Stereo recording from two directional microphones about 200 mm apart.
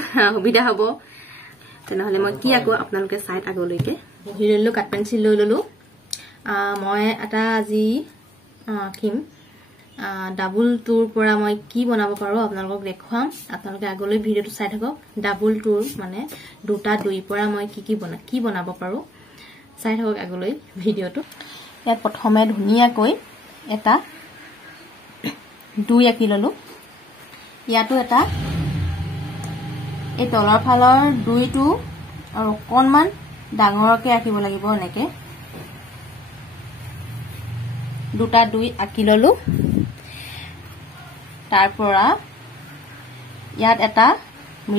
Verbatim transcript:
সুবিধা হ'ব তেনেহলে মই কি আকৌ আপোনালোকে সাইড আগলৈকে হিৰলো কাট পেন্সিল লৈ ললো মই এটা আজি কিম ডাবল টুৰ পৰা মই কি বনাব পাৰো আপোনালোকক দেখাম আপোনালোকে আগলৈ ভিডিওটো চাই থাকক ডাবল টুৰ মানে দুটা দুই পৰা মই কি কি বনা কি বনাব পাৰো চাই থাকক আগলৈ ভিডিওটো ইয়াত প্ৰথমে ধুনিয়াকৈ এটা দুই আকি ললো ইয়াতো এটা এই তলৰ ফালৰ দুইটো আৰু অকনমান ডাঙৰকে আকিব লাগিব এনেকে দুটা দুই আকি ললো তাৰ পৰা ইয়াত এটা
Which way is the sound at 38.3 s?
30° left (ahead or behind).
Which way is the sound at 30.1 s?
20° left (ahead or behind).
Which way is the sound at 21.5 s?
20° left (ahead or behind).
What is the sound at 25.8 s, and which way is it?
Speech, 25° left (ahead or behind).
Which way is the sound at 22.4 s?
25° left (ahead or behind).